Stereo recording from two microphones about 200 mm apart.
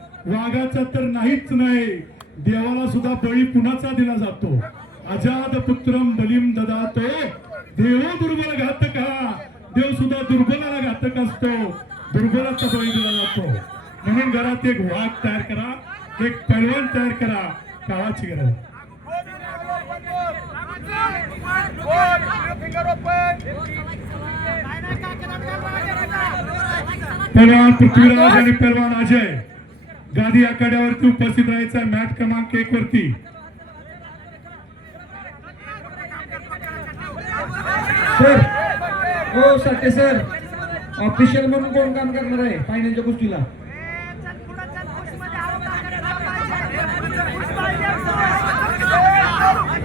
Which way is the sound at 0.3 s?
60° left (ahead or behind).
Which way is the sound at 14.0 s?
60° left (ahead or behind).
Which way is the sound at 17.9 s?
60° left (ahead or behind).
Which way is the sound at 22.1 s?
25° right (ahead or behind).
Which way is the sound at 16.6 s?
60° left (ahead or behind).